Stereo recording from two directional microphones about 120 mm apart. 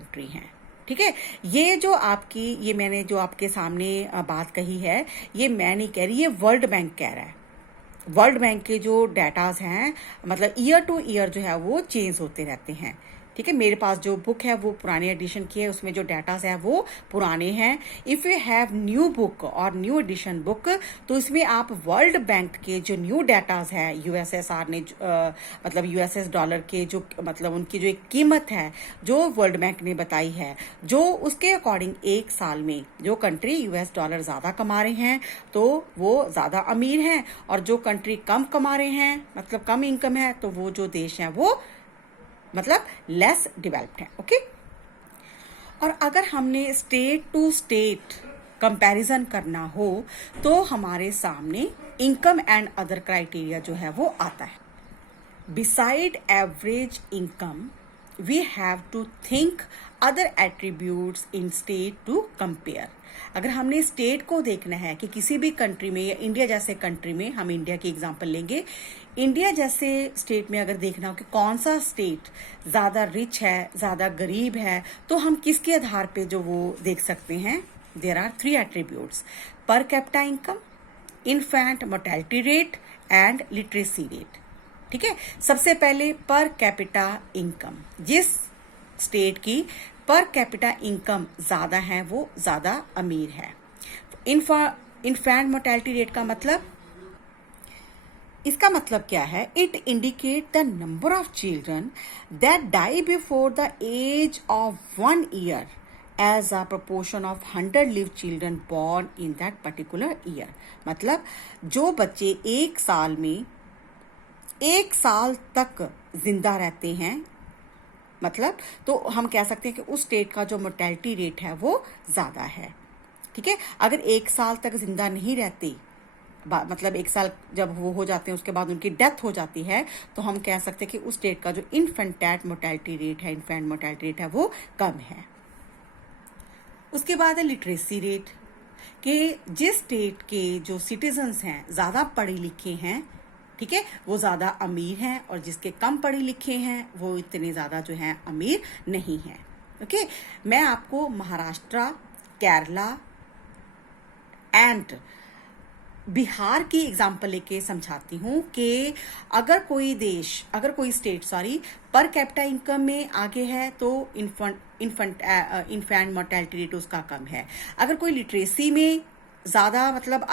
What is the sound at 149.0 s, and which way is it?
Speech, 55° right (ahead or behind).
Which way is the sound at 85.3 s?
55° right (ahead or behind).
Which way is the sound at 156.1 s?
65° right (ahead or behind).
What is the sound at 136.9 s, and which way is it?
A woman's voice, 50° right (ahead or behind).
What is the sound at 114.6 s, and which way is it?
A woman's voice, 45° right (ahead or behind).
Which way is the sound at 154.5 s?
65° right (ahead or behind).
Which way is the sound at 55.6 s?
55° right (ahead or behind).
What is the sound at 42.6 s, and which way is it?
Speech, 55° right (ahead or behind).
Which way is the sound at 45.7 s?
50° right (ahead or behind).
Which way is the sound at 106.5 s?
45° right (ahead or behind).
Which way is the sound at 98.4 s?
45° right (ahead or behind).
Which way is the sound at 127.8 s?
45° right (ahead or behind).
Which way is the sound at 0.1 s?
50° right (ahead or behind).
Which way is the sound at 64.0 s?
55° right (ahead or behind).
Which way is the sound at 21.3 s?
55° right (ahead or behind).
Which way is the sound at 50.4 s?
45° right (ahead or behind).